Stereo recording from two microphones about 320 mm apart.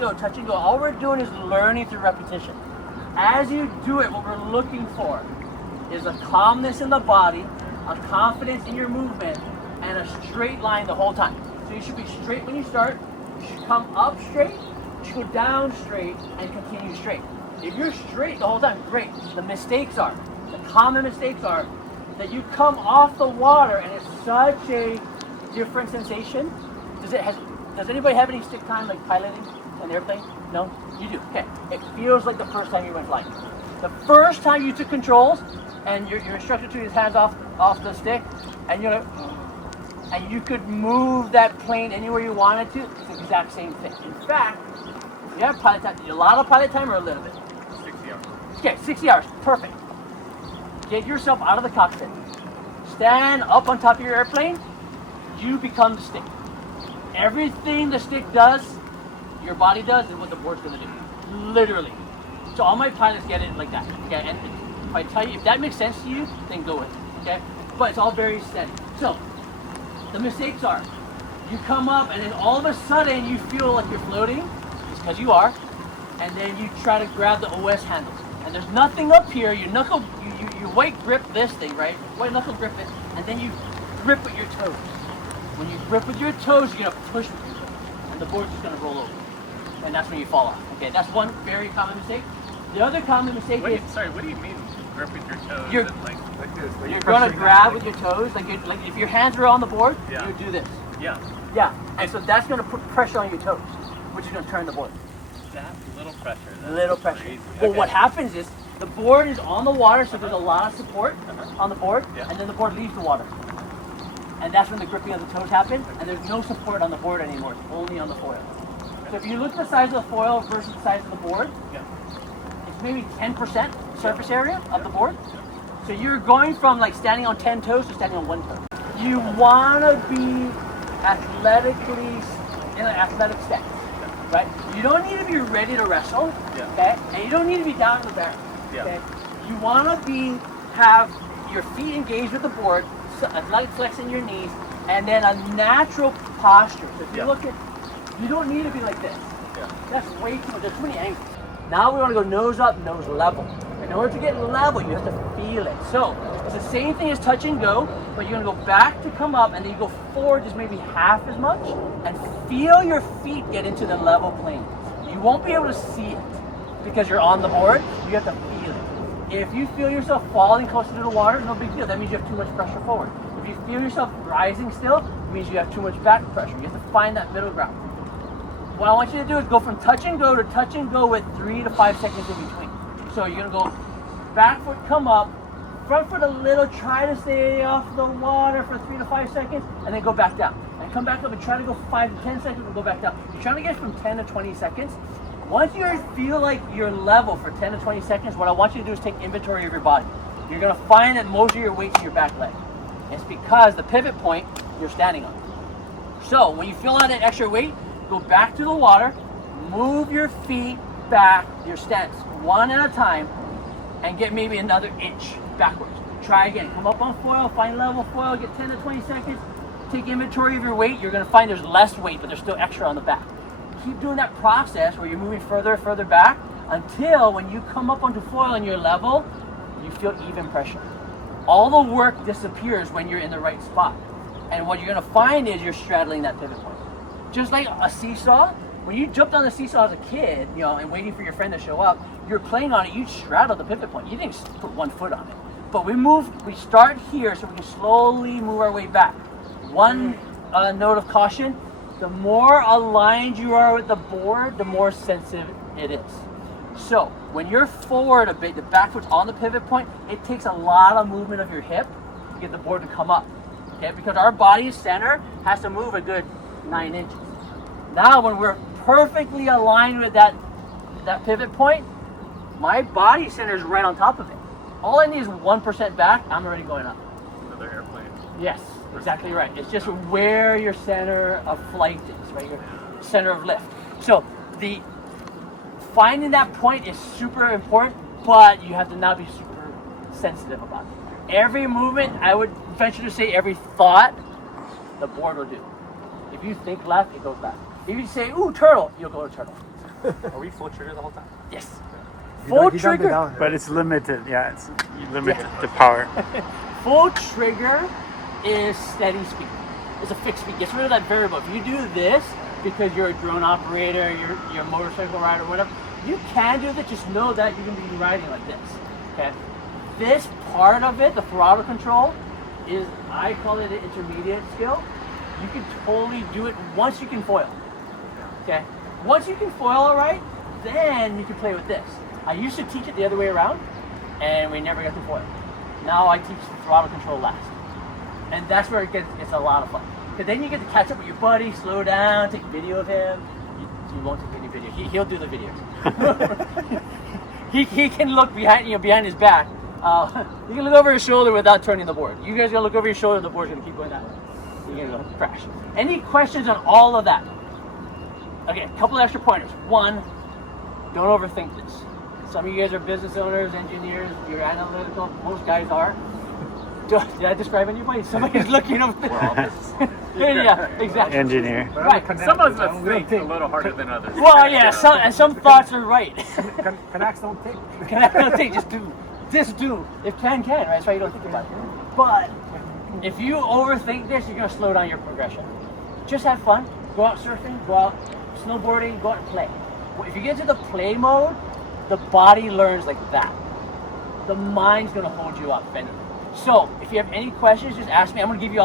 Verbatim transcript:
So touch and go. All we're doing is learning through repetition. As you do it, what we're looking for is a calmness in the body, a confidence in your movement, and a straight line the whole time. So you should be straight when you start. You should come up straight, you should go down straight, and continue straight. If you're straight the whole time, great. The mistakes are, the common mistakes are that you come off the water and it's such a different sensation. Does it has, does anybody have any stick time like piloting an airplane? No? You do. Okay. It feels like the first time you went flying. The first time you took controls and your, your instructor took his hands off, off the stick and you're like, and you could move that plane anywhere you wanted to, it's the exact same thing. In fact, if you have pilot time, a lot of pilot time or a little bit? sixty hours. Okay, sixty hours. Perfect. Get yourself out of the cockpit. Stand up on top of your airplane. You become the stick. Everything the stick does, your body does, is what the board's going to do. Literally. So all my pilots get it like that. Okay, and if I tell you, if that makes sense to you, then go with it. Okay, but it's all very steady. So the mistakes are, you come up and then all of a sudden you feel like you're floating, it's because you are, and then you try to grab the O S handles. And there's nothing up here, you knuckle, you, you, you white grip this thing, right? White knuckle grip it, and then you grip with your toes. When you grip with your toes, you're gonna push with your toes, and the board's just gonna roll over. And that's when you fall off. Okay, that's one very common mistake. The other common mistake what is... You, sorry, what do you mean grip with your toes? You're, and like, like this, like you're gonna grab with your toes, like, like if your hands are on the board, yeah. you do this. Yeah. Yeah, and so that's gonna put pressure on your toes, which is gonna turn the board. That little pressure. That's little pressure. Crazy. Well, okay. What happens is the board is on the water, so uh-huh. there's a lot of support uh-huh. on the board, yeah. and then the board leaves the water. And that's when the gripping of the toes happens, and there's no support on the board anymore, it's only on the foil. So if you look at the size of the foil versus the size of the board, yeah. it's maybe ten percent surface area of yeah. the board. Yeah. So you're going from like standing on ten toes to standing on one toe. You want to be athletically in an athletic stance, yeah. right? You don't need to be ready to wrestle, yeah. okay? And you don't need to be down in the barrel, yeah. okay? You want to be have your feet engaged with the board, a light flex in your knees, and then a natural posture. So if you yeah. look at, you don't need to be like this. Yeah. That's way too much. There's too many angles. Now we want to go nose up, nose level. In order to get level, you have to feel it. So it's the same thing as touch and go, but you're going to go back to come up, and then you go forward just maybe half as much, and feel your feet get into the level plane. You won't be able to see it because you're on the board. You have to feel it. If you feel yourself falling closer to the water, no big deal. That means you have too much pressure forward. If you feel yourself rising still, it means you have too much back pressure. You have to find that middle ground. What I want you to do is go from touch and go to touch and go with three to five seconds in between. So you're gonna go back foot, come up, front foot a little, try to stay off the water for three to five seconds, and then go back down. And come back up and try to go five to ten seconds and go back down. You're trying to get from ten to twenty seconds. Once you feel like you're level for ten to twenty seconds, what I want you to do is take inventory of your body. You're gonna find that most of your weight's in your back leg. It's because the pivot point you're standing on. So when you feel on that extra weight, go back to the water, move your feet back, your stance, one at a time, and get maybe another inch backwards. Try again. Come up on foil, find level foil, get ten to twenty seconds. Take inventory of your weight. You're going to find there's less weight, but there's still extra on the back. Keep doing that process where you're moving further and further back until when you come up onto foil and you're level, you feel even pressure. All the work disappears when you're in the right spot. And what you're going to find is you're straddling that pivot point. Just like a seesaw, when you jumped on the seesaw as a kid, you know, and waiting for your friend to show up, you're playing on it, you straddle the pivot point. You didn't put one foot on it. But we move, we start here so we can slowly move our way back. One uh, note of caution, the more aligned you are with the board, the more sensitive it is. So when you're forward a bit, the back foot's on the pivot point, it takes a lot of movement of your hip to get the board to come up. Okay, because our body's center has to move a good nine inches. Now when we're perfectly aligned with that, that pivot point, my body center is right on top of it. All I need is one percent back, I'm already going up. Another airplane. Yes, exactly right. It's just where your center of flight is, right? Your center of lift. So the finding that point is super important, but you have to now be super sensitive about it. Every movement, I would venture to say every thought, the board will do. If you think left, it goes back. If you say, ooh, turtle, you'll go to turtle. Are we full trigger the whole time? Yes. Full trigger. Down, but it's limited, yeah, it's limited yeah. to power. Full trigger is steady speed. It's a fixed speed. Get rid of that variable. If you do this, because you're a drone operator, you're, you're a motorcycle rider, whatever, you can do that, just know that you're gonna be riding like this, okay? This part of it, the throttle control, is, I call it an intermediate skill. You can totally do it once you can foil, okay? Once you can foil all right, then you can play with this. I used to teach it the other way around, and we never got to foil. Now I teach the throttle control last. And that's where it gets it's a lot of fun. Because then you get to catch up with your buddy, slow down, take a video of him. You, you won't take any video. He, he'll do the videos. he, he can look behind you know, behind his back. Uh, you can look over his shoulder without turning the board. You guys are gonna look over your shoulder, the board's gonna keep going that way. You're gonna go crash. Any questions on all of that? Okay, a couple of extra pointers. One, don't overthink this. Some of you guys are business owners, engineers, you're analytical, most guys are. Did I describe anybody? Somebody's looking up. Yeah, exactly. Engineer. Right. Some of us think a little harder than others. Well, yeah, some, and some thoughts are right. Canucks don't think. Canucks don't think, just do. Just do. If can, can, right? That's why you don't think about it. But if you overthink this, you're going to slow down your progression. Just have fun. Go out surfing, go out snowboarding, go out and play. If you get to the play mode, the body learns like that. The mind's going to hold you up. So if you have any questions, just ask me. I'm going to give you all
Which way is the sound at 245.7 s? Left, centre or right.
Centre.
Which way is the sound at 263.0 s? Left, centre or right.
Centre.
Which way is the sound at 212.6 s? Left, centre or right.
Centre.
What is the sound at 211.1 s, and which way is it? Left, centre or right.
Speech, centre.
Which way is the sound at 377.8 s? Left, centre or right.
Centre.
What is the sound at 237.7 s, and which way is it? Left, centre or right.
A woman's voice, left.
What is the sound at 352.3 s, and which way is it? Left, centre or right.
Speech, centre.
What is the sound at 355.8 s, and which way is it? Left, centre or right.
A woman's voice, centre.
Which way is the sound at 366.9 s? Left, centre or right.
Centre.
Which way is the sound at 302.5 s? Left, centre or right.
Centre.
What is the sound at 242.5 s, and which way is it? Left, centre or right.
Speech, centre.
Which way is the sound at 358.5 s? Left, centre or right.
Centre.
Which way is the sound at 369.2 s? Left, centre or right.
Centre.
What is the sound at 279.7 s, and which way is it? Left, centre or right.
Speech, left.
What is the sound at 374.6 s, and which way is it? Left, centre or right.
A woman's voice, left.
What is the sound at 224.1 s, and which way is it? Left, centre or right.
Speech, centre.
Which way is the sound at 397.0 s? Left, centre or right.
Centre.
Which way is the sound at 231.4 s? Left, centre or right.
Centre.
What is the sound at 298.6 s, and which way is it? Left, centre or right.
Speech, centre.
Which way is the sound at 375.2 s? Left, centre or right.
Centre.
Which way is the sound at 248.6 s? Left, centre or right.
Centre.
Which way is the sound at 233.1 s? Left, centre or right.
Centre.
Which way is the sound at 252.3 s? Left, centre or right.
Left.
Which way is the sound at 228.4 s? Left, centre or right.
Centre.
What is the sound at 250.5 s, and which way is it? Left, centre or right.
Speech, centre.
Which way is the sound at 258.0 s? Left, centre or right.
Centre.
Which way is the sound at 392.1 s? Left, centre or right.
Centre.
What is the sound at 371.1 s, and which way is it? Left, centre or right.
Speech, centre.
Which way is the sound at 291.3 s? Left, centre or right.
Centre.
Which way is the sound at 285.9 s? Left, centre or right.
Left.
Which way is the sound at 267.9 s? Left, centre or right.
Centre.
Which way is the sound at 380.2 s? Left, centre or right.
Centre.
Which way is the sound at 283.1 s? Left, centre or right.
Centre.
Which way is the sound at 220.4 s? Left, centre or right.
Centre.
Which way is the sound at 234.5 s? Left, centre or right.
Centre.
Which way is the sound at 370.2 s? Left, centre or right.
Left.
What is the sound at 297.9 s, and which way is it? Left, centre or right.
Speech, centre.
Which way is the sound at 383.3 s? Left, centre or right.
Centre.